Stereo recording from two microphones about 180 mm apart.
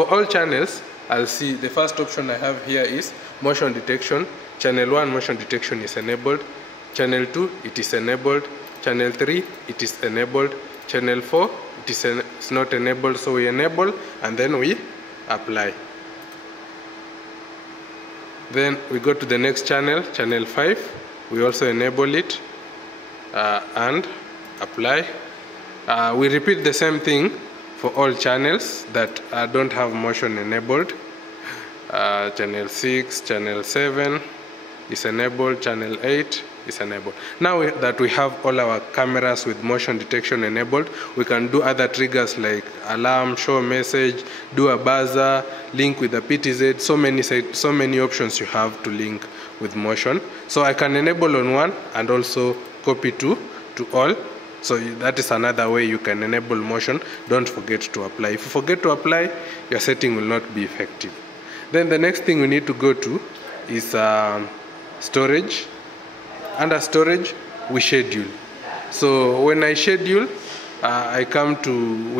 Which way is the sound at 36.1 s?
Centre (ahead or behind).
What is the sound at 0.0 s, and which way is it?
A man's voice, 5° left (ahead or behind).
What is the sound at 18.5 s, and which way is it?
Speech, 5° left (ahead or behind).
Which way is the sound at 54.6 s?
Centre (ahead or behind).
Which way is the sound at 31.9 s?
5° left (ahead or behind).